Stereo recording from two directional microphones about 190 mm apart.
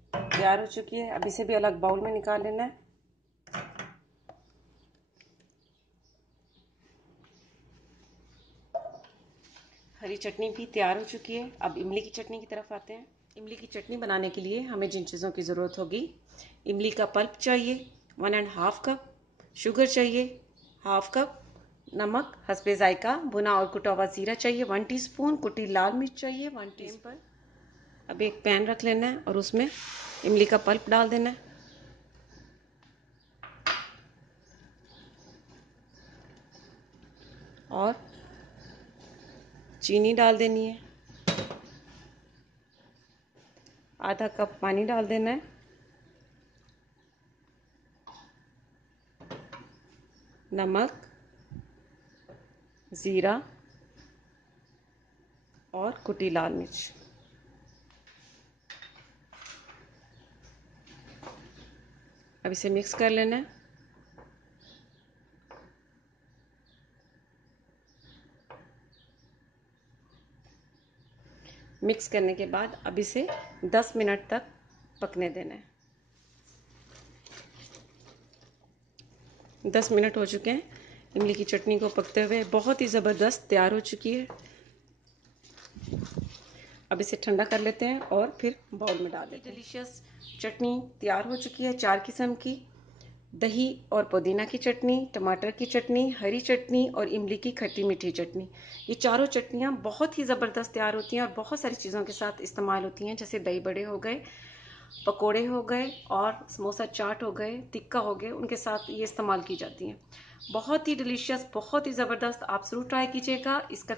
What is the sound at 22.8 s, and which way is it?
A woman's voice, centre (ahead or behind).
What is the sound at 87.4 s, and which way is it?
Speech, 15° right (ahead or behind).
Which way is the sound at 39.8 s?
35° right (ahead or behind).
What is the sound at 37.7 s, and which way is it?
Speech, 25° right (ahead or behind).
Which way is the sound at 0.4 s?
30° right (ahead or behind).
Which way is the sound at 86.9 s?
35° right (ahead or behind).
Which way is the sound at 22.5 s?
5° right (ahead or behind).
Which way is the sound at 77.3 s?
10° left (ahead or behind).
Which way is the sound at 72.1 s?
40° right (ahead or behind).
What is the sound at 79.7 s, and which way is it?
Speech, 40° right (ahead or behind).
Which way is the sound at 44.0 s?
Centre (ahead or behind).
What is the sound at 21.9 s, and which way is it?
A woman's voice, 15° right (ahead or behind).